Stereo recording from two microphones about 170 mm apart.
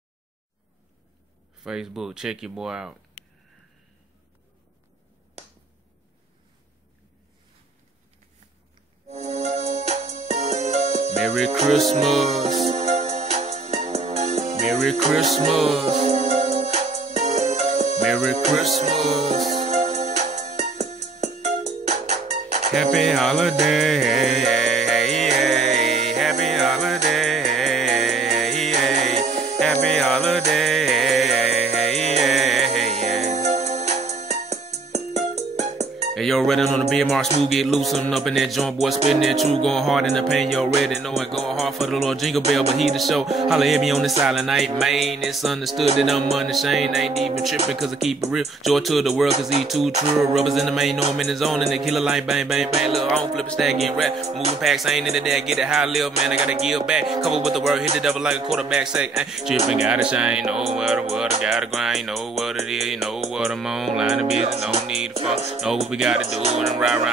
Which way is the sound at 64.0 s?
5° right (ahead or behind).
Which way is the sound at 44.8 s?
Centre (ahead or behind).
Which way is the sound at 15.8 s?
40° right (ahead or behind).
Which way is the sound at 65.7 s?
5° right (ahead or behind).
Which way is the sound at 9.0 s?
40° right (ahead or behind).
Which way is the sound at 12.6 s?
40° right (ahead or behind).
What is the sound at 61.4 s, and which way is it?
Speech, centre (ahead or behind).